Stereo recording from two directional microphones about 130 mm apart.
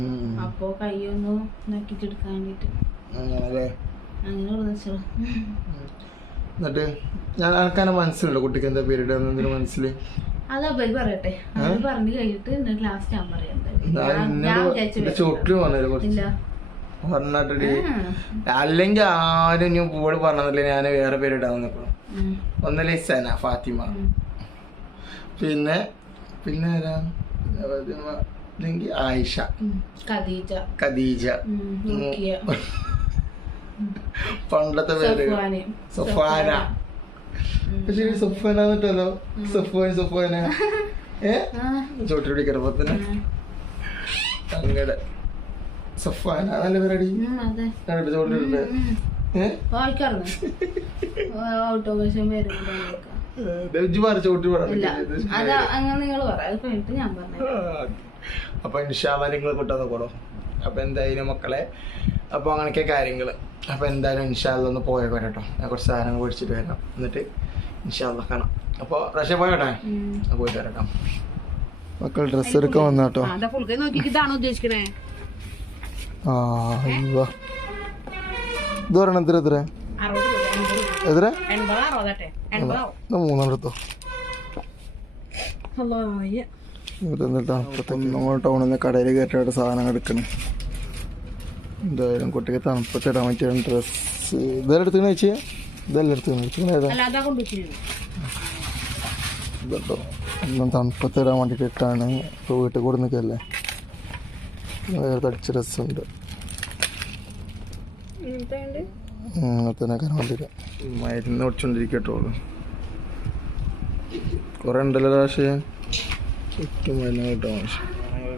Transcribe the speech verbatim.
അപ്പൊ കൈയൊന്ന് നക്കിച്ചെടുക്കാൻ വേണ്ടിട്ട് അങ്ങനെ എന്നിട്ട് ഞാൻ ആൾക്കാരെ മനസ്സിലുണ്ടോ കുട്ടിക്ക് എന്താ പേരിട മനസ്സിൽ? അത് അവര് പറയട്ടെ, അത് പറഞ്ഞു കഴിഞ്ഞിട്ട് എന്നിട്ട് ലാസ്റ്റ് ഞാൻ പറയാം. ചോട്ടില് പറഞ്ഞില്ല പറഞ്ഞിട്ട് അല്ലെങ്കിൽ ആരും ഇനി പോള് പറഞ്ഞതില്ല ഞാൻ വേറെ പേരിടാൻ നിൽക്കണം. ഒന്നല്ലേ സന ഫാത്തിമ, പിന്നെ പിന്നെ ആരാ അല്ലെങ്കിൽ ആയിഷ, ഖദീജ ഖദീജ പണ്ടത്തെ പേര് സഫാന. പക്ഷെ സഫാന എന്നിട്ടല്ലോ സഫാൻ സഫാന ഏ ചോട്ടിലൂടെ കിടപ്പത്തിന് അങ്ങനെ സഫാന നല്ല പേരടി ചോട്ടിലുണ്ട്. അപ്പൊ ഇൻഷാല്ലാ നിങ്ങൾ കിട്ടാന്ന് കൂടോ. അപ്പൊ എന്തായാലും മക്കളെ അപ്പൊ അങ്ങനെയൊക്കെ കാര്യങ്ങള്. അപ്പൊ എന്തായാലും ഇൻഷാല്ലാ ഒന്ന് പോയേക്കോ കേട്ടോ, ഞാൻ കുറച്ച് സാധനങ്ങൾ മേടിച്ചിട്ട് വരാം, എന്നിട്ട് ഇൻഷാല്ലാ കാണാം. അപ്പൊ റഷ്യ പോയോട്ടെ, പോയിട്ട് വരാം മക്കൾ. ഡ്രസ് എടുക്കാൻ വന്നാട്ടോ. ആ ഇത് പറയണ എത്ര എത്ര എത്ര മൂന്നെടുത്തോ നമ്മൾ ടൗണിൽ നിന്ന് കടയിൽ കയറ്റായിട്ട് സാധനങ്ങൾ എടുക്കണം. എന്തായാലും കുട്ടിക്ക് തണുപ്പത്തിടാൻ പറ്റിയ ഡ്രസ്സ് ഇതെല്ലാം എടുത്തു വെച്ചാൽ ഇതെല്ലാം എടുത്തു ഇതോ ഒന്നും തണുപ്പത്തിടാൻ വേണ്ടിയിട്ട് ഇട്ടാണ്. ഇപ്പോൾ വീട്ടിൽ കൂടെ നിൽക്കല്ലേ, വേറെ തടിച്ച ഡ്രസ്സുണ്ട് അങ്ങനത്തെ വേണ്ടിയിട്ട് മരുന്ന് ഓടിച്ചോണ്ടിരിക്കട്ടോളൂ. കുറെ ഉണ്ടല്ലോ പക്ഷേ ചുറ്റും മരുന്ന് കേട്ടോ.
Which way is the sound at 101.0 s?
40° left (ahead or behind).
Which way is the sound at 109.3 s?
30° left (ahead or behind).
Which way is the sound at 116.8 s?
20° left (ahead or behind).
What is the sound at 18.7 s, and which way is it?
A man's voice, 5° left (ahead or behind).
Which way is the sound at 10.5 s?
20° left (ahead or behind).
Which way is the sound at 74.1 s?
35° left (ahead or behind).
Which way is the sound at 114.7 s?
15° left (ahead or behind).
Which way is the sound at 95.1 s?
65° left (ahead or behind).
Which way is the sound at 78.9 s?
45° left (ahead or behind).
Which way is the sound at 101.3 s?
30° left (ahead or behind).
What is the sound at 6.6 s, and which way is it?
A man's voice, 25° right (ahead or behind).